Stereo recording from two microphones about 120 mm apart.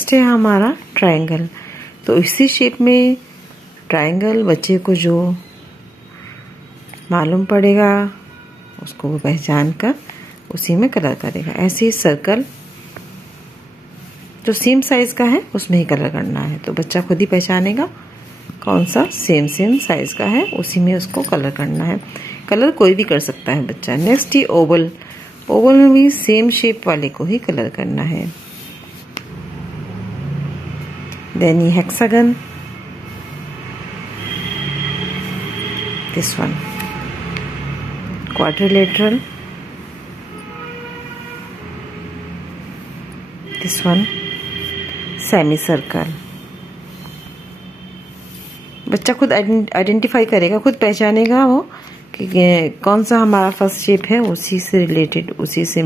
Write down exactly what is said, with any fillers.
है हमारा ट्रायंगल। तो इसी शेप में ट्रायंगल बच्चे को जो मालूम पड़ेगा उसको वो पहचान कर उसी में कलर करेगा। ऐसे ही सर्कल जो सेम साइज का है उसमें ही कलर करना है, तो बच्चा खुद ही पहचानेगा कौन सा सेम सेम साइज का है, उसी में उसको कलर करना है। कलर कोई भी कर सकता है बच्चा। नेक्स्ट ही ओवल। ओवल में भी सेम शेप वाले को ही कलर करना है। देन ये hexagon, this one quadrilateral, this one semi circle. बच्चा खुद आइडेंटिफाई करेगा, खुद पहचानेगा वो कि कौन सा हमारा फर्स्ट शेप है, उसी से रिलेटेड उसी से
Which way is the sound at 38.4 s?
20° left (ahead or behind).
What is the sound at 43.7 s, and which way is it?
A woman's voice, 20° left (ahead or behind).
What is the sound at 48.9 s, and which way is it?
A woman's voice, 25° left (ahead or behind).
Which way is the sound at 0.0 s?
20° left (ahead or behind).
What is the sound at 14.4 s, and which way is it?
A woman's voice, 20° left (ahead or behind).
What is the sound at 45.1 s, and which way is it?
A woman's voice, 20° left (ahead or behind).